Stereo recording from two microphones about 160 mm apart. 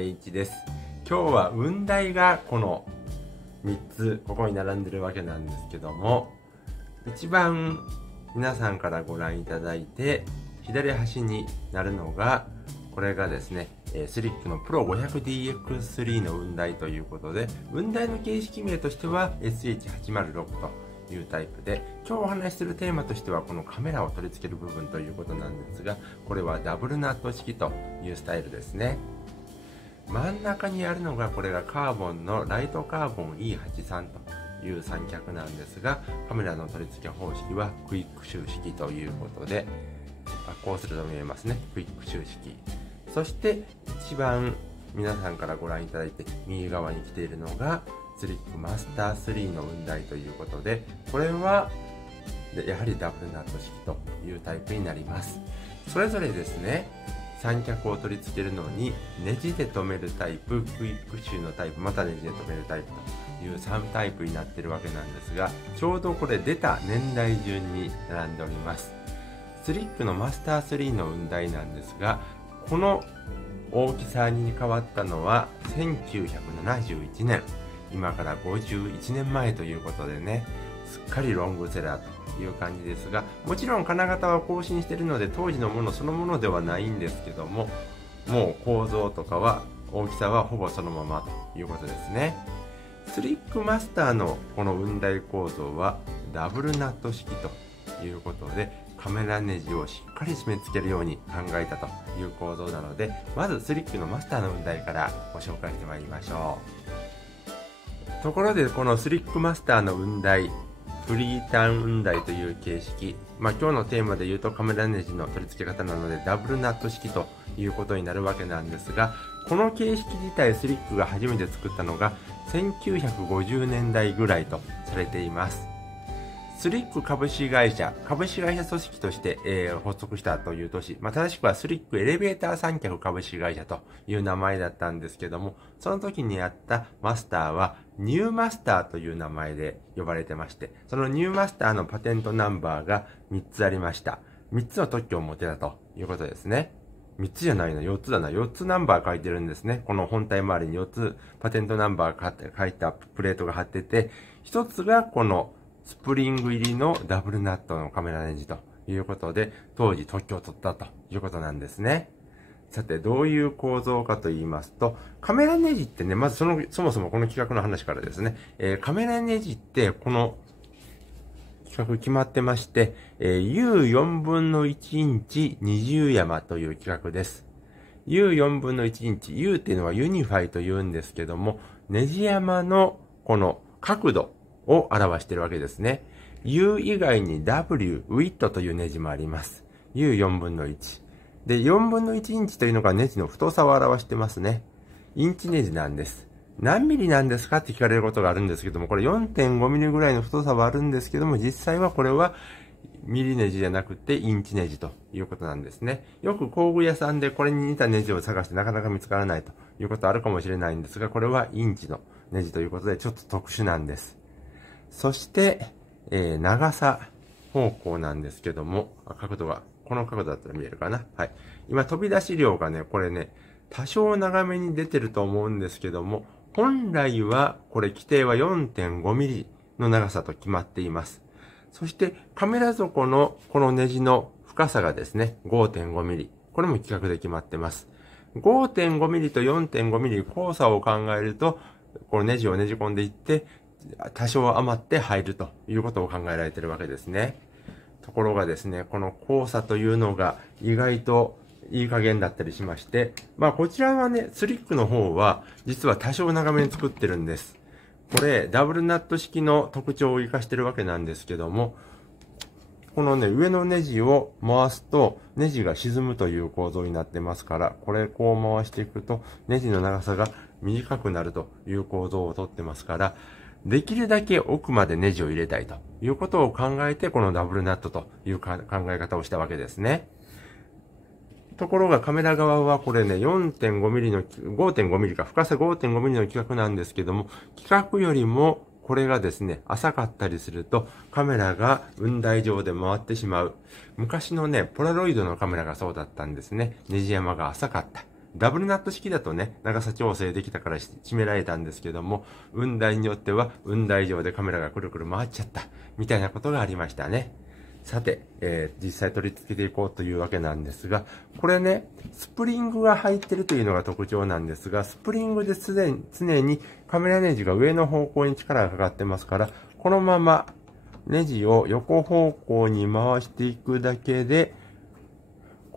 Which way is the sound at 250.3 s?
20° left (ahead or behind).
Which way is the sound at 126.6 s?
Centre (ahead or behind).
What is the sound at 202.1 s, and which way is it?
Speech, centre (ahead or behind).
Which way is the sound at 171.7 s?
15° left (ahead or behind).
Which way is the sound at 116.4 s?
Centre (ahead or behind).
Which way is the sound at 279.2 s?
Centre (ahead or behind).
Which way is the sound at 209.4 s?
15° left (ahead or behind).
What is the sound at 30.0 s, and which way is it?
Speech, centre (ahead or behind).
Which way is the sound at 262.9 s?
20° left (ahead or behind).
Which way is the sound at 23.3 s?
5° left (ahead or behind).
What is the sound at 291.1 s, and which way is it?
A man's voice, 15° left (ahead or behind).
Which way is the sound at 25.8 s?
5° left (ahead or behind).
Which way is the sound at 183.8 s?
5° left (ahead or behind).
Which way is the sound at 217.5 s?
Centre (ahead or behind).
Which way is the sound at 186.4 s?
10° left (ahead or behind).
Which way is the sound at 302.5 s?
Centre (ahead or behind).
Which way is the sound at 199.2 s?
20° left (ahead or behind).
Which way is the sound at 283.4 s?
Centre (ahead or behind).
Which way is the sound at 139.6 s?
Centre (ahead or behind).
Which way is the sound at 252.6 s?
5° left (ahead or behind).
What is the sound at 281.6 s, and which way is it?
Speech, centre (ahead or behind).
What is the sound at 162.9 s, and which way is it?
Speech, 15° left (ahead or behind).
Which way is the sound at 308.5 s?
20° left (ahead or behind).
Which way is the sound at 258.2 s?
5° left (ahead or behind).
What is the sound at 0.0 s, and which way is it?
Speech, centre (ahead or behind).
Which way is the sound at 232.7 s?
Centre (ahead or behind).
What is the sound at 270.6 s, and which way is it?
Speech, centre (ahead or behind).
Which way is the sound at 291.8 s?
Centre (ahead or behind).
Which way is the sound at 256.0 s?
Centre (ahead or behind).